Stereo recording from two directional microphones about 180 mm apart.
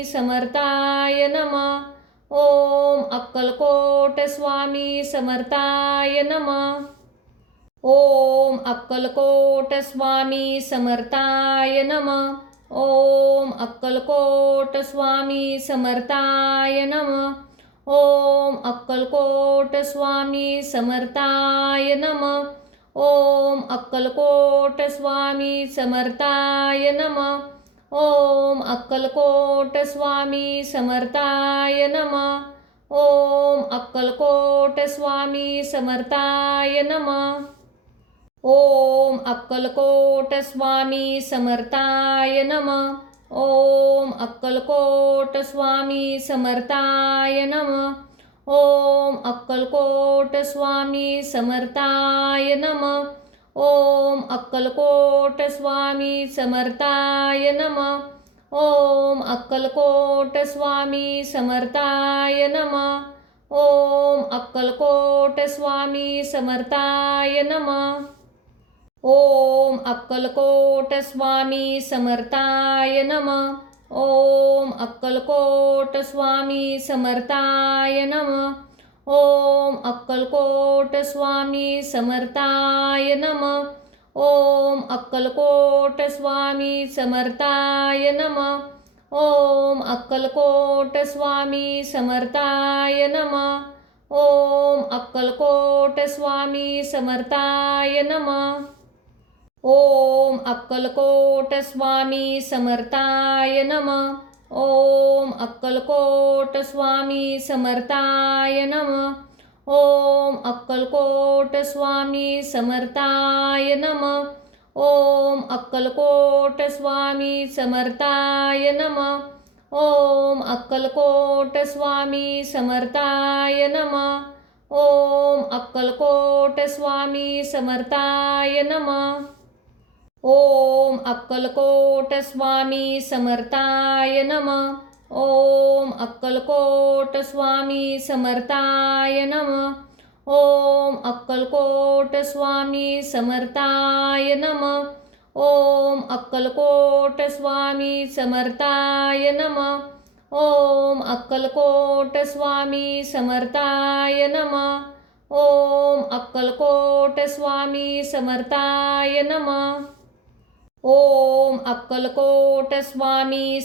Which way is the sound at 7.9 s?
30° right (ahead or behind).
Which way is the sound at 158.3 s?
30° right (ahead or behind).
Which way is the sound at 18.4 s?
30° right (ahead or behind).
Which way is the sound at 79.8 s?
30° right (ahead or behind).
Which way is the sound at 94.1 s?
30° right (ahead or behind).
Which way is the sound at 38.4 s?
35° right (ahead or behind).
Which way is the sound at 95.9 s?
35° right (ahead or behind).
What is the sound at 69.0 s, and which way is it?
Speech, 30° right (ahead or behind).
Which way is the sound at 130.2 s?
30° right (ahead or behind).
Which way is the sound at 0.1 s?
30° right (ahead or behind).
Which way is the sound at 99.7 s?
35° right (ahead or behind).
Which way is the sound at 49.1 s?
30° right (ahead or behind).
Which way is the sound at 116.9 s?
35° right (ahead or behind).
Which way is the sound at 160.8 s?
30° right (ahead or behind).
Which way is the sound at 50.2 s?
35° right (ahead or behind).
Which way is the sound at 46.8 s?
35° right (ahead or behind).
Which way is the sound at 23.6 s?
35° right (ahead or behind).